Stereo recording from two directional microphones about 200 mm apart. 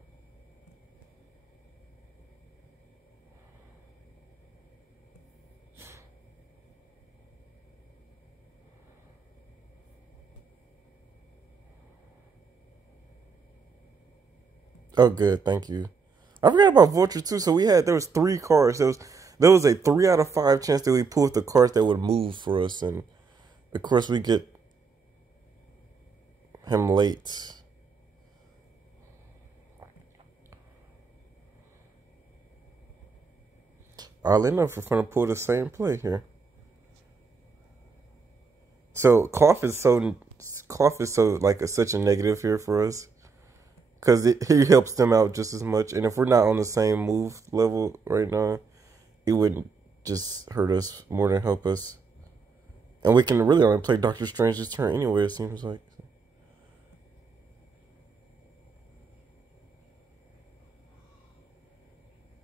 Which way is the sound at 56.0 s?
15° right (ahead or behind).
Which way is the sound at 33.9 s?
20° right (ahead or behind).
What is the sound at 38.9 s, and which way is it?
Speech, 15° right (ahead or behind).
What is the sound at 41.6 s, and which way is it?
Speech, 15° right (ahead or behind).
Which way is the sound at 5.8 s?
15° right (ahead or behind).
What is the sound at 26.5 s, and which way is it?
Speech, 15° right (ahead or behind).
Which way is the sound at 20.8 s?
15° right (ahead or behind).